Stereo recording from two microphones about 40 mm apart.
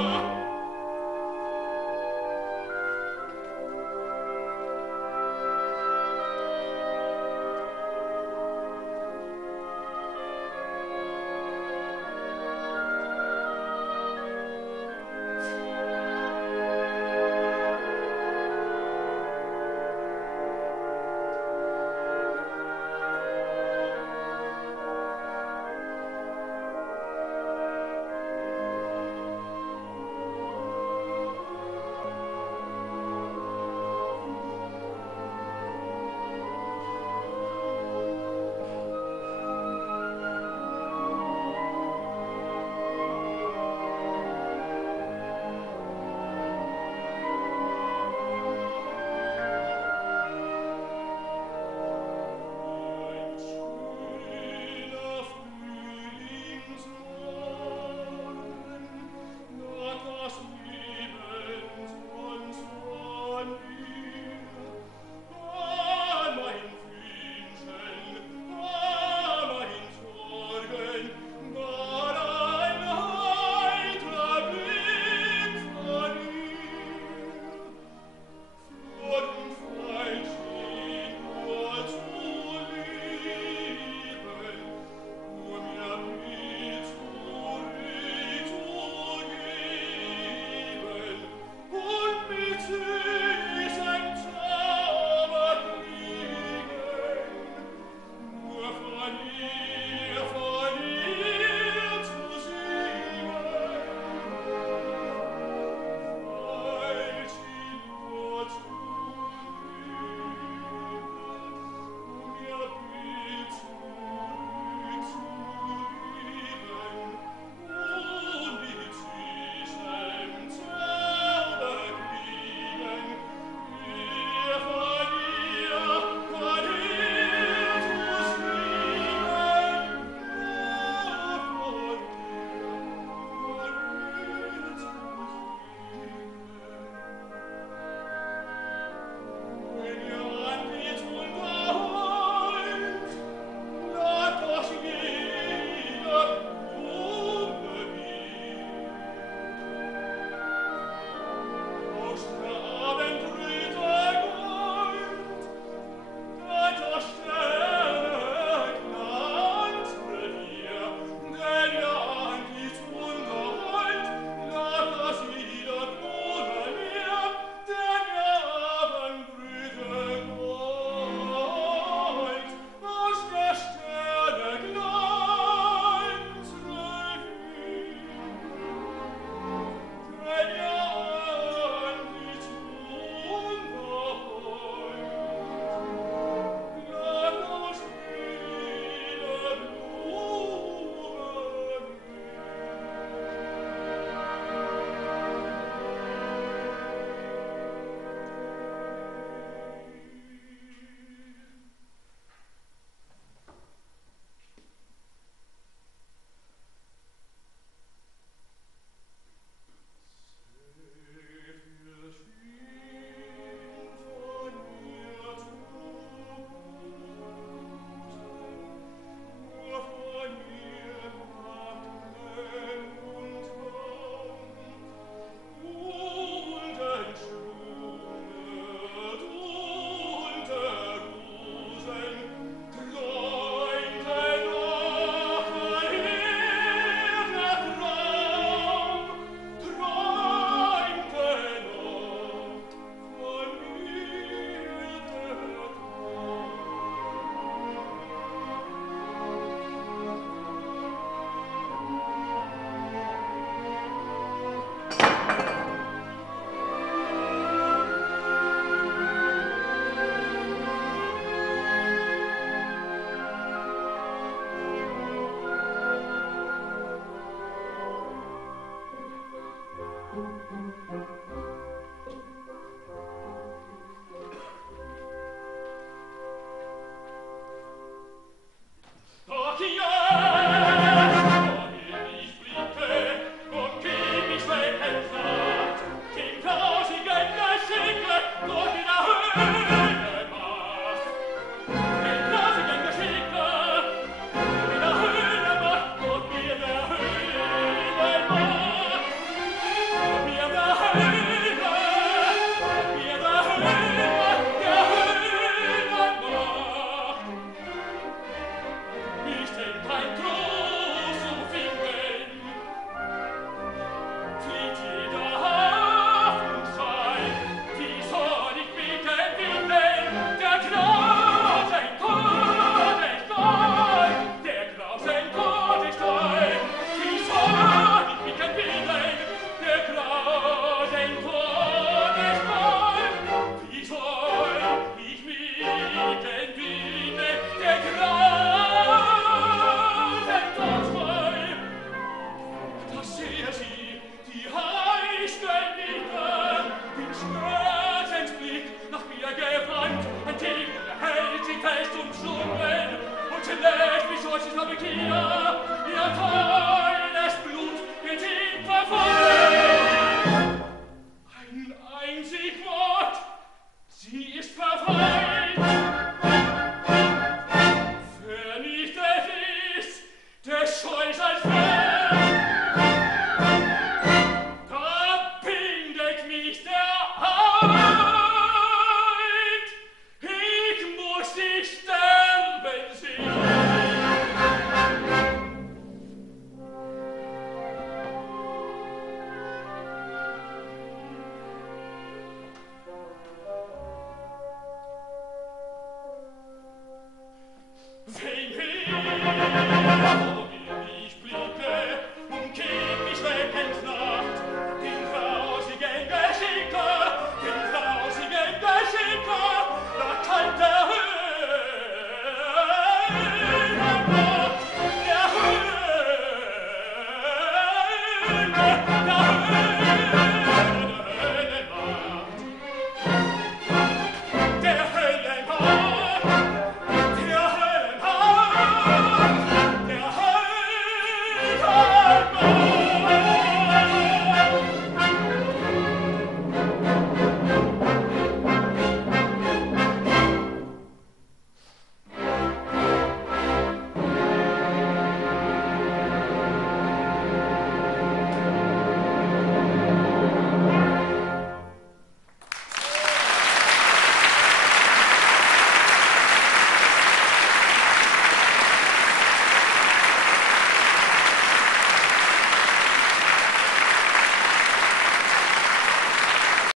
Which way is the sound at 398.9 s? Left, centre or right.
Centre.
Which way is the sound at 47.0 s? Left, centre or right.
Centre.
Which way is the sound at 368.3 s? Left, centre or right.
Centre.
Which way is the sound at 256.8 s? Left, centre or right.
Centre.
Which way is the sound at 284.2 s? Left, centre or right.
Centre.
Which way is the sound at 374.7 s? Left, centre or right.
Centre.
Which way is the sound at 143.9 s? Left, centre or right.
Centre.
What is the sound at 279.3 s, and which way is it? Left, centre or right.
Music, centre.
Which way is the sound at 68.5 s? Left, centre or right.
Centre.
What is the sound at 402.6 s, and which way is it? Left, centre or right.
Music, centre.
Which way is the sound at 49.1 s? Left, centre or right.
Centre.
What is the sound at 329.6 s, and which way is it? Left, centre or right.
Opera, centre.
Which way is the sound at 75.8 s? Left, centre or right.
Centre.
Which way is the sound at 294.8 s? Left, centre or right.
Centre.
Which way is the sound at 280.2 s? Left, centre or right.
Centre.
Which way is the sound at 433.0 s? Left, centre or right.
Centre.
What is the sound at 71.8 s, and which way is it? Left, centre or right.
Music, centre.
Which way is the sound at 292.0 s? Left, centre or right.
Centre.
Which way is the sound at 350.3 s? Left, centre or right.
Centre.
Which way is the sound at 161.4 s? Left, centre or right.
Centre.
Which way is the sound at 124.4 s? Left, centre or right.
Centre.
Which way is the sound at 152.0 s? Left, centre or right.
Centre.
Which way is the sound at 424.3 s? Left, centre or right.
Centre.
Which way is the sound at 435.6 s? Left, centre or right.
Centre.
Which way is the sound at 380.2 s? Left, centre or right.
Centre.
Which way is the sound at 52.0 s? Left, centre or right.
Centre.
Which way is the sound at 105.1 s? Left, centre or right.
Centre.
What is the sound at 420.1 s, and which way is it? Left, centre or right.
Music, centre.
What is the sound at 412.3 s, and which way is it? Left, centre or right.
Opera, centre.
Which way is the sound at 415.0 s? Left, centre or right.
Centre.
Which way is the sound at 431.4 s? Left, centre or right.
Centre.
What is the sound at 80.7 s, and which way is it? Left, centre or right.
Music, centre.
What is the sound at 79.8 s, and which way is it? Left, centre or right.
Opera, centre.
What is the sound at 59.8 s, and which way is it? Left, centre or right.
Music, centre.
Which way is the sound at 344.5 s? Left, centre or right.
Centre.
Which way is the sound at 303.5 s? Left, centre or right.
Centre.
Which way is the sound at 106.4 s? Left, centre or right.
Centre.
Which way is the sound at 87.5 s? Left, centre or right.
Centre.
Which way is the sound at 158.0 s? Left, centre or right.
Centre.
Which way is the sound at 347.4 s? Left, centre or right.
Centre.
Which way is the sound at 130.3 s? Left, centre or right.
Centre.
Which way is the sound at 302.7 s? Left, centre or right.
Centre.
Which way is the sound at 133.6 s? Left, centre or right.
Centre.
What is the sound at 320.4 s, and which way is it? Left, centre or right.
Music, centre.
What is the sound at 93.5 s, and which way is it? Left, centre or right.
Music, centre.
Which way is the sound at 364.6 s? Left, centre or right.
Centre.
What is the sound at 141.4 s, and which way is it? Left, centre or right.
Music, centre.